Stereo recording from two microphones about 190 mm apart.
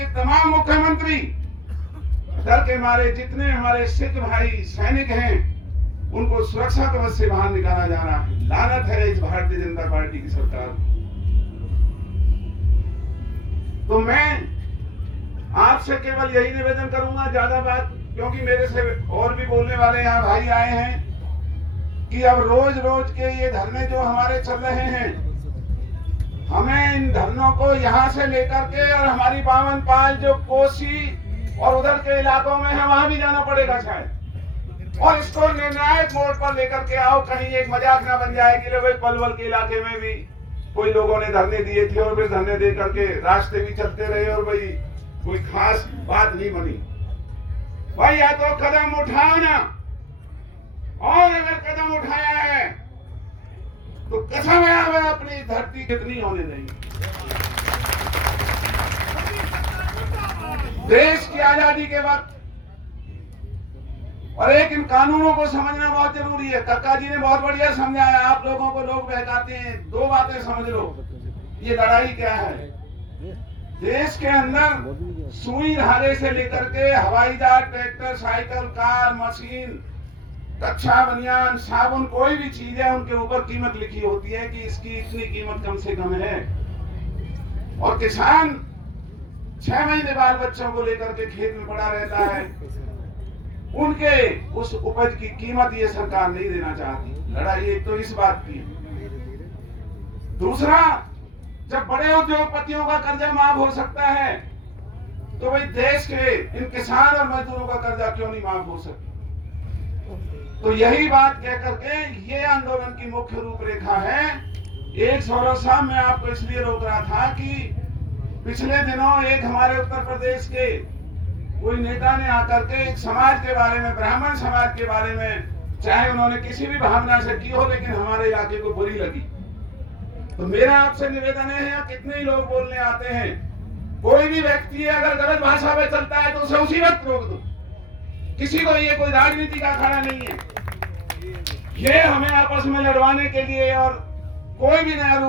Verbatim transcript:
तमाम मुख्यमंत्री डर के मारे जितने हमारे सिख भाई सैनिक हैं उनको सुरक्षा कवच से बाहर निकाला जा रहा है। लानत है इस भारतीय जनता पार्टी की सरकार। तो मैं आपसे केवल यही निवेदन करूंगा, ज्यादा बात क्योंकि मेरे से और भी बोलने वाले यहाँ भाई आए हैं, कि अब रोज रोज के ये धरने जो हमारे चल रहे हैं, हमें इन धरनों को यहाँ से लेकर के और हमारी बावन पाल जो कोसी और उधर के इलाकों में है वहां भी जाना पड़ेगा शायद, और इसको निर्णायक मोड़ पर लेकर के आओ। कहीं एक मजाक ना बन जाए कि भाई पलवल के इलाके में भी कोई लोगों ने धरने दिए थे और फिर धरने दे करके रास्ते भी चलते रहे और भाई कोई खास बात नहीं बनी। भाई या तो कदम उठाओ ना, और अगर कदम उठाया है तो कसम है हमें अपनी धरती कितनी होने देंगे। देश की आजादी के वक्त, और एक इन कानूनों को समझना बहुत जरूरी है। कक्का जी ने बहुत बढ़िया समझाया, आप लोगों को लोग बहकाते हैं। दो बातें समझ लो, ये लड़ाई क्या है। देश के अंदर सुई धागे से लेकर के हवाई जहाज, ट्रैक्टर, साइकिल, कार, मशीन, कच्छा, बनियान, साबुन, कोई भी चीज है उनके ऊपर कीमत लिखी होती है कि इसकी इतनी कीमत कम से कम है। और किसान छह महीने बाल बच्चों को लेकर के खेत में पड़ा रहता है, उनके उस उपज की कीमत ये सरकार नहीं देना चाहती। लड़ाई एक तो इस बात की। दूसरा, जब बड़े उद्योगपतियों का कर्जा माफ हो सकता है तो भाई देश के इन किसान और मजदूरों का कर्जा क्यों नहीं माफ हो सकता। तो यही बात कह करके ये आंदोलन की मुख्य रूपरेखा है। एक सौरभ साहब, मैं आपको इसलिए रोक रहा था कि पिछले दिनों एक हमारे उत्तर प्रदेश के कोई नेता ने आकर के एक समाज के बारे में, ब्राह्मण समाज के बारे में, चाहे उन्होंने किसी भी भावना से की हो, लेकिन हमारे इलाके को बुरी लगी। तो मेरा आपसे निवेदन है, यहाँ कितने ही लोग बोलने आते हैं, कोई भी व्यक्ति अगर गलत भाषा में चलता है तो उसे उसी वक्त रोक दो। किसी को ये कोई राजनीति का अखाड़ा नहीं है, ये हमें आपस में लड़वाने के लिए और कोई भी नया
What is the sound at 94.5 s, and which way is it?
Speech, 55° right (ahead or behind).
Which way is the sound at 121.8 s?
50° right (ahead or behind).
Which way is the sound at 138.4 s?
60° right (ahead or behind).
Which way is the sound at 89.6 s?
50° right (ahead or behind).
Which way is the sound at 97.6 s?
55° right (ahead or behind).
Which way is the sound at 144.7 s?
55° right (ahead or behind).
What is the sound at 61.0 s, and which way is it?
Speech, 55° right (ahead or behind).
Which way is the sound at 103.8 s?
55° right (ahead or behind).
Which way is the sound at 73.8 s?
50° right (ahead or behind).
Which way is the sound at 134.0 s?
60° right (ahead or behind).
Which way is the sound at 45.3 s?
40° left (ahead or behind).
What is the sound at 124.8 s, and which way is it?
Speech, 50° right (ahead or behind).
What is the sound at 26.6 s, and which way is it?
Speech, 55° right (ahead or behind).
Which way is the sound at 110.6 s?
50° right (ahead or behind).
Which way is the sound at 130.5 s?
60° right (ahead or behind).